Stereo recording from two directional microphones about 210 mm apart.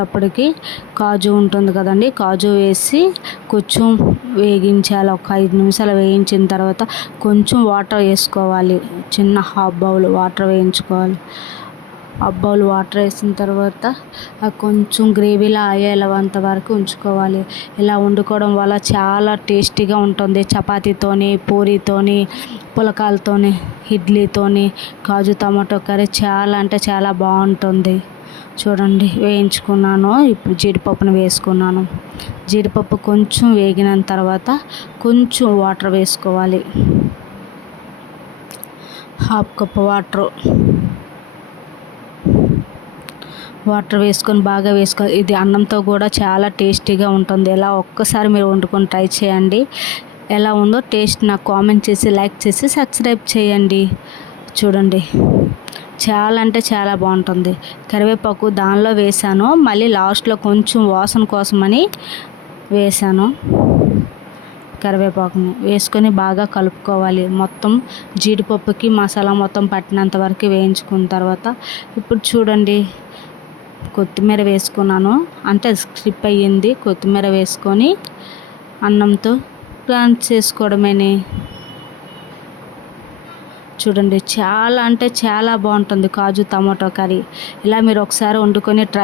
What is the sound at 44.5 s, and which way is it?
Speech, 45° left (ahead or behind).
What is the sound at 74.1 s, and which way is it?
Speech, 45° left (ahead or behind).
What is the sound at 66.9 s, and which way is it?
Speech, 40° left (ahead or behind).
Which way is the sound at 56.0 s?
50° left (ahead or behind).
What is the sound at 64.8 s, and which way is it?
Speech, 45° left (ahead or behind).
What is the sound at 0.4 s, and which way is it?
Speech, 45° left (ahead or behind).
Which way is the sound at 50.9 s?
45° left (ahead or behind).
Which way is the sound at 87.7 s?
45° left (ahead or behind).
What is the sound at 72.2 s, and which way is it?
Speech, 45° left (ahead or behind).